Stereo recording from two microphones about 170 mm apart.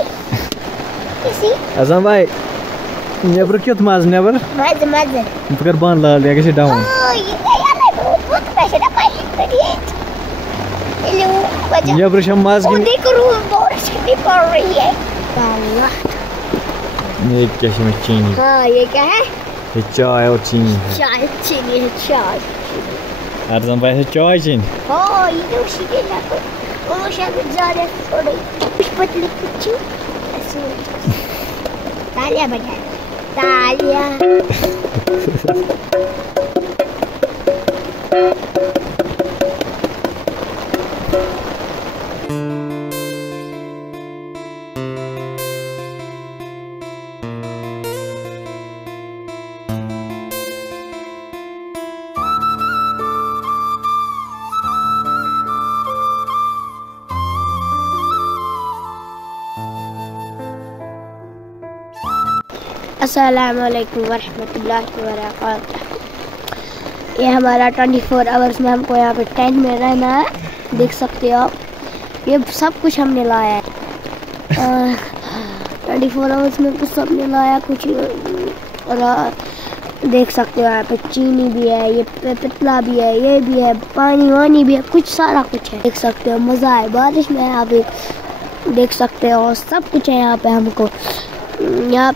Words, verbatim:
Azam bhai, never kyut maz never? Maz maz. Pakar ban lal ya kaise down. Oh, ye yaar bahut पैसे ना पाई करिए। Hello बजा। ये brush हम मास की। देख रो बारिश कितनी पड़ रही है। वाह। ये क्या है चीनी? हाँ ये क्या है? ये चाय और चीनी। चाय चीनी है चाय। अर्ज़म भाई से चाय चीनी। हाँ ये तो उसी के ना तो वो शायद ज़्यादा थोड़ी कुछ पतली कुछ ऐसे तालियां बजा तालियां अस्सलामुअलैकुम वरहमतुल्लाहि वबरकातुहू। ये हमारा चौबीस आवर्स में हमको यहाँ पे टेंट में रहना है, देख सकते हो आप। ये सब कुछ हमने लाया है चौबीस आवर्स में, कुछ सबने लाया कुछ और देख सकते हो यहाँ पे चीनी भी है, ये पतला भी है, ये भी है, पानी वानी भी है, कुछ सारा कुछ है। देख सकते हो मज़ा है बारिश में, यहाँ पे देख सकते हो सब कुछ है यहाँ पे। हमको यहाँ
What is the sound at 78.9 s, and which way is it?
A child's voice, 5° left (ahead or behind).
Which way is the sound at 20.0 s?
15° left (ahead or behind).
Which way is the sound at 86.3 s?
10° left (ahead or behind).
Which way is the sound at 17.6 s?
10° left (ahead or behind).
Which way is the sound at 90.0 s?
35° left (ahead or behind).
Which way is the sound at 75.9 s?
Centre (ahead or behind).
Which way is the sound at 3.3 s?
10° left (ahead or behind).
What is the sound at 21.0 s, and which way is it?
Speech, 90° left.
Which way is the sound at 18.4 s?
55° left (ahead or behind).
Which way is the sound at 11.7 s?
Centre (ahead or behind).